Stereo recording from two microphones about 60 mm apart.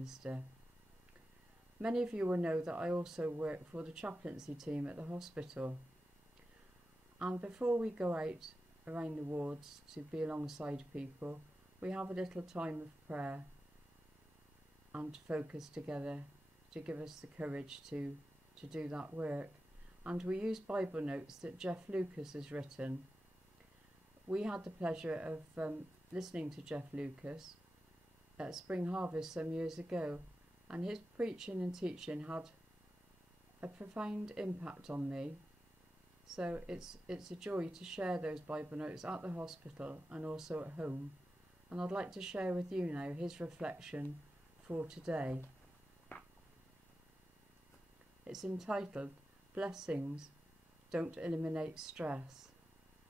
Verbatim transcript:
Minister. Many of you will know that I also work for the chaplaincy team at the hospital, and before we go out around the wards to be alongside people, we have a little time of prayer and focus together to give us the courage to, to do that work. And we use Bible notes that Jeff Lucas has written. We had the pleasure of um, listening to Jeff Lucas at Spring Harvest some years ago, and his preaching and teaching had a profound impact on me. So it's it's a joy to share those Bible notes at the hospital and also at home. And I'd like to share with you now his reflection for today. It's entitled, Blessings Don't Eliminate Stress.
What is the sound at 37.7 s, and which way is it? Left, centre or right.
Speech, centre.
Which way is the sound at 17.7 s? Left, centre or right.
Centre.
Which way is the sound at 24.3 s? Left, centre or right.
Centre.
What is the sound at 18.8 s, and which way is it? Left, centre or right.
Speech, right.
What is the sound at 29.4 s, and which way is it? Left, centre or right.
Speech, right.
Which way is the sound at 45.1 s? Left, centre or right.
Right.